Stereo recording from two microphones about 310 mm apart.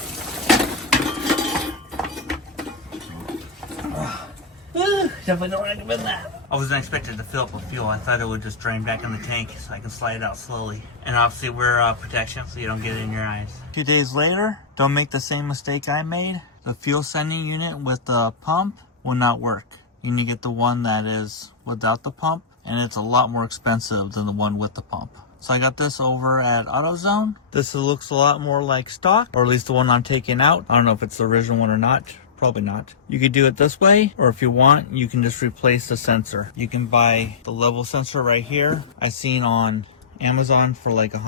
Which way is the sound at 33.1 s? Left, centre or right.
Left.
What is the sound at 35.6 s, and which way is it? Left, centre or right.
Speech, left.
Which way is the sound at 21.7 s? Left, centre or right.
Centre.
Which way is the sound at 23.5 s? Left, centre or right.
Centre.